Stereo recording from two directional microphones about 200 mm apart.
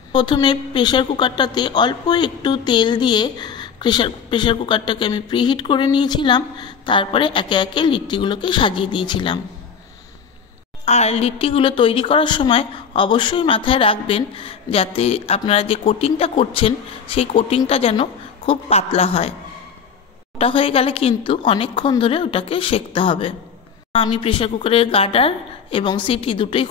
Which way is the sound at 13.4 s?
25° left (ahead or behind).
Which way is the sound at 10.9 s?
35° left (ahead or behind).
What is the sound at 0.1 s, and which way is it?
A woman's voice, 25° left (ahead or behind).